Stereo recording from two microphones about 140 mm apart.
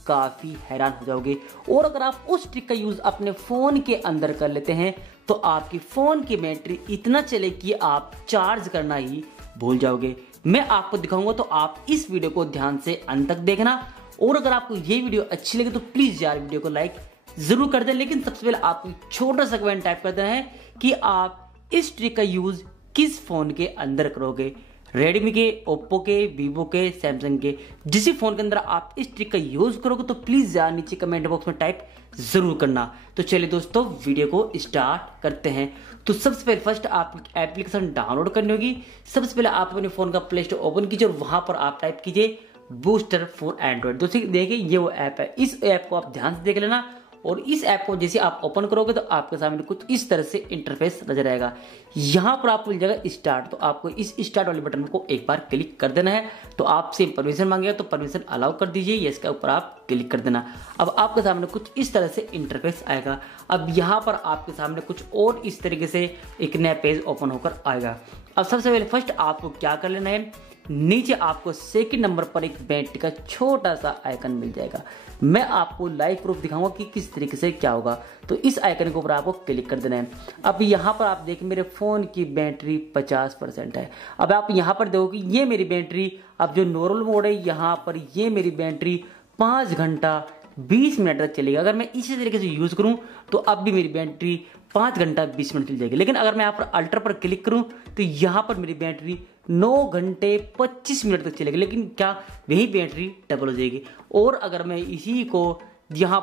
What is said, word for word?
काफ़ी हैरान हो जाओगे। और अगर आप उस ट्रिक का यूज़ अपने फ़ोन के अंदर कर लेते हैं तो आपकी फ़ोन की बैटरी इतना चलेगी कि आप चार्ज करना ही भूल जाओगे। मैं आपको दिखाऊंगा तो आप इस वीडियो को ध्यान से अंत तक देखना। और अगर आपको ये वीडियो अच्छी लगे तो प्लीज़ यार वीडियो को लाइक ज़रूर कर दें। लेकिन सबसे पहले आपको छोटा सा कमेंट टाइप कर देना है कि आप इस ट्रिक का यूज़ किस फ़ोन के अंदर करोगे। रेडमी के, ओप्पो के, वीवो के, सैमसंग के, जिस फ़ोन के अंदर आप इस ट्रिक का यूज़ करोगे तो प्लीज़ यार नीचे कमेंट बॉक्स में टाइप ज़रूर करना। तो चलिए दोस्तों वीडियो को स्टार्ट करते हैं। तो सबसे पहले फर्स्ट आपको एप्लीकेशन डाउनलोड करनी होगी। सबसे पहले आप अपने फ़ोन का प्ले स्टोर ओपन कीजिए और वहाँ पर आप टाइप कीजिए बूस्टर फॉर एंड्रॉइड। दोस्तों देखिए ये वो ऐप है, इस ऐप को आप ध्यान से देख लेना। और इस ऐप को जैसे आप ओपन करोगे तो आपके सामने कुछ इस तरह से इंटरफेस नजर आएगा। यहाँ पर आपको मिल जाएगा स्टार्ट, तो आपको इस स्टार्ट वाले बटन को एक बार क्लिक कर देना है। तो आपसे परमिशन मांगेगा तो परमिशन अलाउ कर दीजिए, ये इसके ऊपर आप क्लिक कर देना। अब आपके सामने कुछ इस तरह से इंटरफेस आएगा। अब यहाँ पर आपके सामने कुछ और इस तरीके से एक नया पेज ओपन होकर आएगा। अब सबसे पहले फर्स्ट आपको क्या कर लेना है, नीचे आपको सेकंड नंबर पर एक बैटरी का छोटा सा आइकन मिल जाएगा। मैं आपको लाइव प्रूफ दिखाऊंगा कि किस तरीके से क्या होगा। तो इस आइकन के ऊपर आपको क्लिक कर देना है। अब यहाँ पर आप देखें मेरे फ़ोन की बैटरी पचास परसेंट है। अब आप यहाँ पर देखो कि ये मेरी बैटरी, अब जो नॉर्मल मोड है यहाँ पर ये मेरी बैटरी पाँच घंटा बीस मिनट तक चलेगी। अगर मैं इसी तरीके से यूज़ करूँ तो अब भी मेरी बैटरी पाँच घंटा बीस मिनट चल जाएगी। लेकिन अगर मैं यहाँ पर अल्ट्रा पर क्लिक करूँ तो यहाँ पर मेरी बैटरी नौ घंटे पच्चीस मिनट तक चलेगी। लेकिन क्या वही बैटरी डबल हो जाएगी। और अगर मैं इसी को यहाँ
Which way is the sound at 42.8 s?
25° right (ahead or behind).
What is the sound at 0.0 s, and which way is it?
Speech, 30° right (ahead or behind).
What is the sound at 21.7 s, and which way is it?
Speech, 30° right (ahead or behind).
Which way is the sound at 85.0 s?
30° right (ahead or behind).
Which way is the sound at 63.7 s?
25° right (ahead or behind).